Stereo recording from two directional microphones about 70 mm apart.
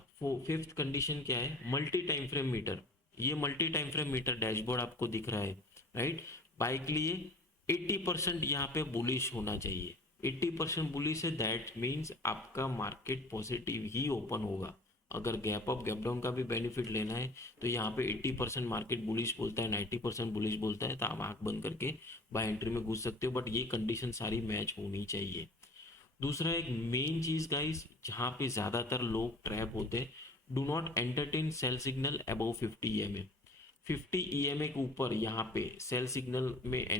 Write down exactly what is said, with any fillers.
Fifth condition क्या है, multi time frame metre. ये multi time frame metre dashboard आपको दिख रहा है, राइट। बाय के लिए अस्सी परसेंट यहाँ पे बुलिश होना चाहिए। अस्सी परसेंट बुलिश है, दैट मीन्स आपका मार्केट पॉजिटिव ही ओपन होगा। अगर गैप अप गैप डाउन का भी बेनिफिट लेना है तो यहाँ पे अस्सी परसेंट मार्केट बुलिश बोलता है, नब्बे परसेंट बुलिश बोलता है, तो आप आंख बंद करके बाय एंट्री में घुस सकते हो, बट ये कंडीशन सारी मैच होनी चाहिए। दूसरा एक मेन चीज़ गाइस, जहाँ पे ज़्यादातर लोग ट्रैप होते हैं, do not entertain cell signal above fifty E M A. Fifty E M A के ऊपर यहाँ पे सेल सिग्नल में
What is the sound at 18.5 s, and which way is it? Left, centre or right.
Speech, left.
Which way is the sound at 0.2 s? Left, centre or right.
Left.